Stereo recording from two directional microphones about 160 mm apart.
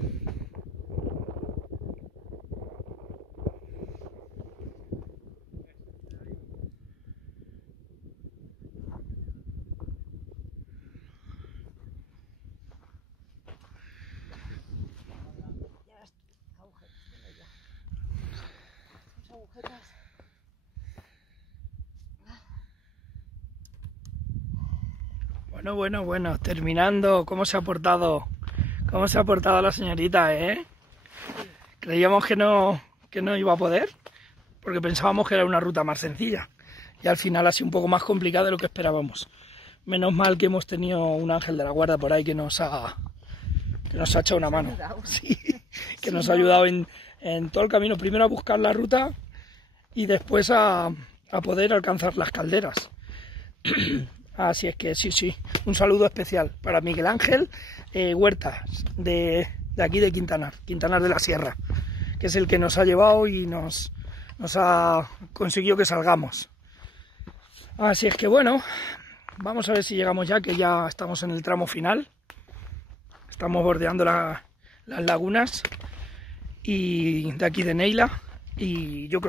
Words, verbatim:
Bueno, bueno, bueno, terminando. ¿Cómo se ha portado? ¿Cómo se ha portado la señorita, eh? Creíamos que no, que no iba a poder, porque pensábamos que era una ruta más sencilla. Y al final ha sido un poco más complicada de lo que esperábamos. Menos mal que hemos tenido un ángel de la guarda por ahí que nos ha, que nos ha echado una mano. Sí, que sí, nos ha ayudado en, en todo el camino. Primero a buscar la ruta y después a, a poder alcanzar las calderas. Así es que sí, sí, un saludo especial para Miguel Ángel eh, Huertas, de, de aquí de Quintanar, Quintanar de la Sierra, que es el que nos ha llevado y nos, nos ha conseguido que salgamos. Así es que bueno, vamos a ver si llegamos ya, que ya estamos en el tramo final. Estamos bordeando la, las lagunas y de aquí de Neila, y yo creo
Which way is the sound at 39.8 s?
35° left (ahead or behind).